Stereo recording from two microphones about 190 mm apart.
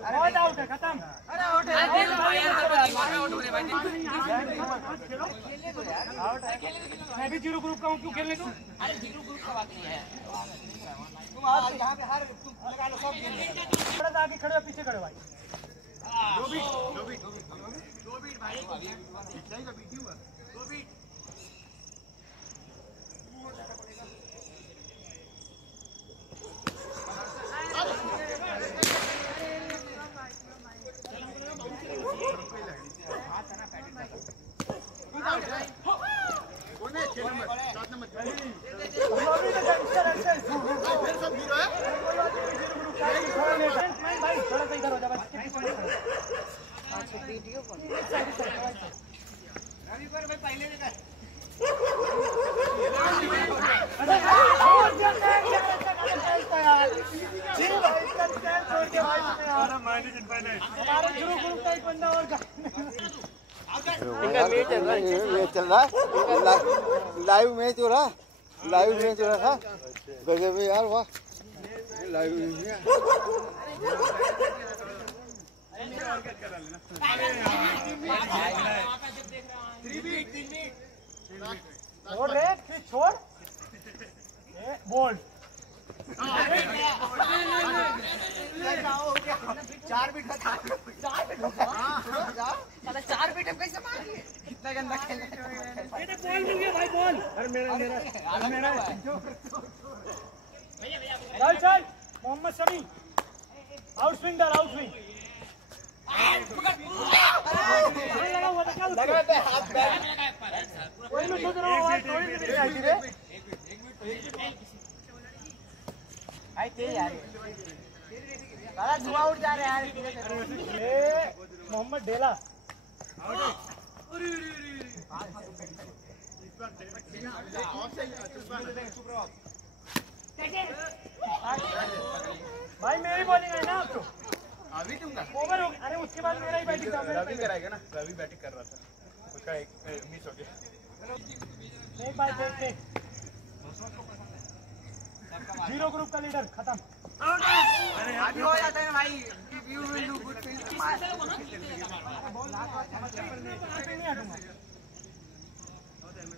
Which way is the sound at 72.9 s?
40° left (ahead or behind).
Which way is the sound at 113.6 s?
40° left (ahead or behind).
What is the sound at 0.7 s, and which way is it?
Speech, 10° right (ahead or behind).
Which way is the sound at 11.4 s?
30° left (ahead or behind).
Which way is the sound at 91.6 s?
5° left (ahead or behind).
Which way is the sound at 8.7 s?
25° left (ahead or behind).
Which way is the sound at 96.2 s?
55° right (ahead or behind).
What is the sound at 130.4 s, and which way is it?
Speech, 30° left (ahead or behind).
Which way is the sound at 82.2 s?
15° right (ahead or behind).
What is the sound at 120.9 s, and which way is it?
Speech, 30° right (ahead or behind).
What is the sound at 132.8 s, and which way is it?
Speech, 10° right (ahead or behind).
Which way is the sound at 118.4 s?
5° right (ahead or behind).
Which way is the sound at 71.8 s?
50° right (ahead or behind).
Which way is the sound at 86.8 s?
30° left (ahead or behind).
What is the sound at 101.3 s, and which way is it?
Speech, 30° right (ahead or behind).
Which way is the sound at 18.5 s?
35° left (ahead or behind).